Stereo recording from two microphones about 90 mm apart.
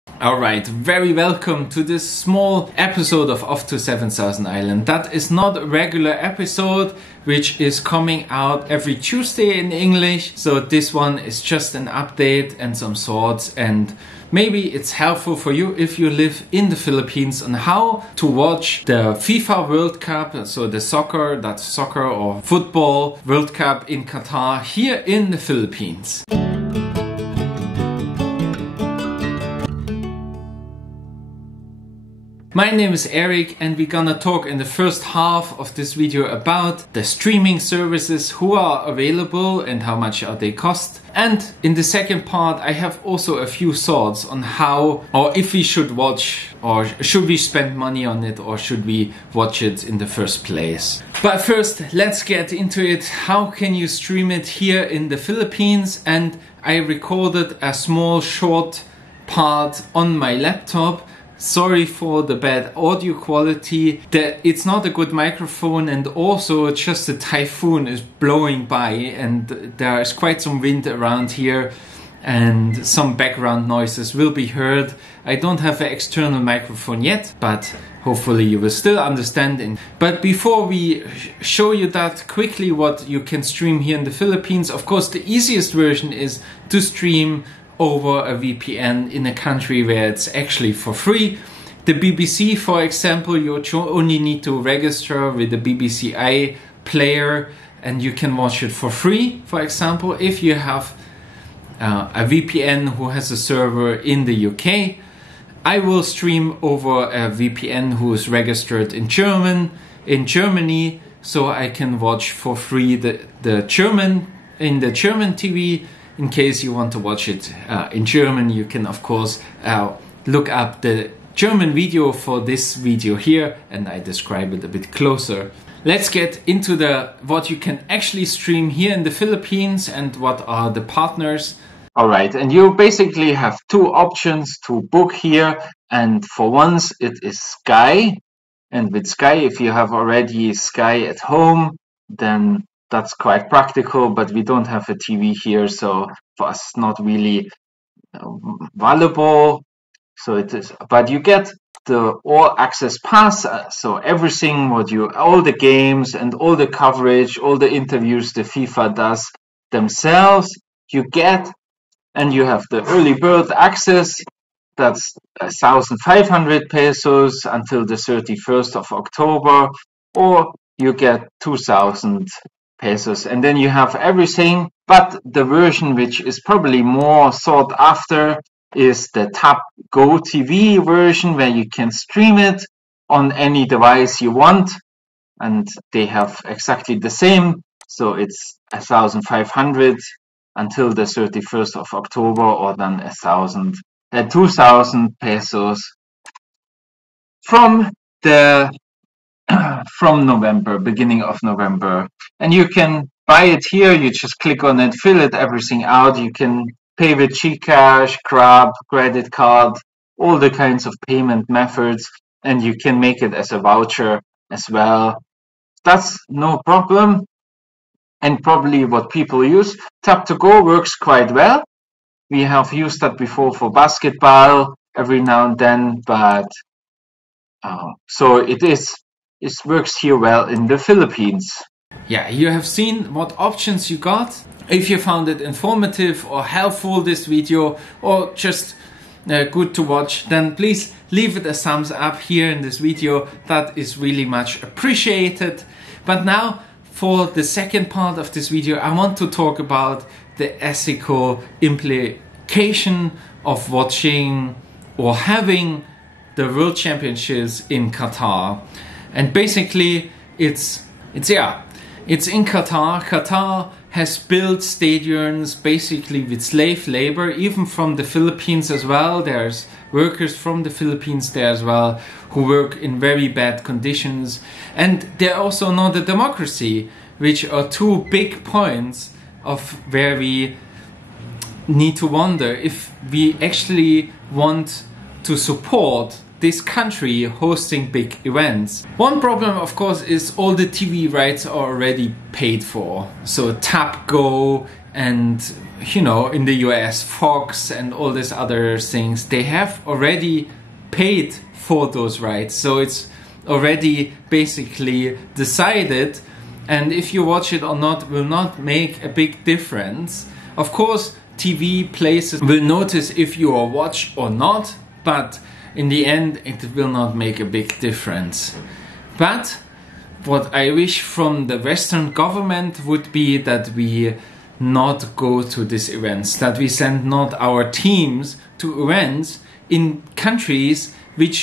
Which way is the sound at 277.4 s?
15° right (ahead or behind).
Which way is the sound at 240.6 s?
Centre (ahead or behind).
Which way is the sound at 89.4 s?
15° right (ahead or behind).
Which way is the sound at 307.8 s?
10° right (ahead or behind).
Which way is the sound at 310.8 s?
5° right (ahead or behind).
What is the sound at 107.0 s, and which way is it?
Speech, 5° right (ahead or behind).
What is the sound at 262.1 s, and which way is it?
Speech, 5° right (ahead or behind).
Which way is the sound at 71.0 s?
10° right (ahead or behind).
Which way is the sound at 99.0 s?
15° right (ahead or behind).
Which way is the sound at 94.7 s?
10° right (ahead or behind).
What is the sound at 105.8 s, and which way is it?
Speech, 5° right (ahead or behind).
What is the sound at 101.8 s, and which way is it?
Speech, 5° right (ahead or behind).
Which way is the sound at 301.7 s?
20° right (ahead or behind).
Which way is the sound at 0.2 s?
5° right (ahead or behind).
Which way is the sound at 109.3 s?
Centre (ahead or behind).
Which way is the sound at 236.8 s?
5° right (ahead or behind).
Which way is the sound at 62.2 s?
10° right (ahead or behind).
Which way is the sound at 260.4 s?
Centre (ahead or behind).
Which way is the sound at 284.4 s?
10° right (ahead or behind).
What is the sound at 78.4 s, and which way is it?
Speech, 5° right (ahead or behind).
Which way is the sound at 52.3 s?
20° right (ahead or behind).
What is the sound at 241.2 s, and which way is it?
Speech, 10° right (ahead or behind).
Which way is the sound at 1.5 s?
15° right (ahead or behind).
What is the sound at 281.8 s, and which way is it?
Speech, 10° right (ahead or behind).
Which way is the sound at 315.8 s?
5° right (ahead or behind).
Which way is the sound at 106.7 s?
20° right (ahead or behind).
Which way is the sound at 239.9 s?
10° right (ahead or behind).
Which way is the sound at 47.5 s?
10° right (ahead or behind).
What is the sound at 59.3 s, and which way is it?
Speech, 10° right (ahead or behind).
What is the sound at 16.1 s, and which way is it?
Speech, 5° right (ahead or behind).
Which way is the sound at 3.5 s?
5° right (ahead or behind).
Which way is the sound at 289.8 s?
Centre (ahead or behind).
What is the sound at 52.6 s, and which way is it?
Speech, 10° right (ahead or behind).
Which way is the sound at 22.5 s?
10° right (ahead or behind).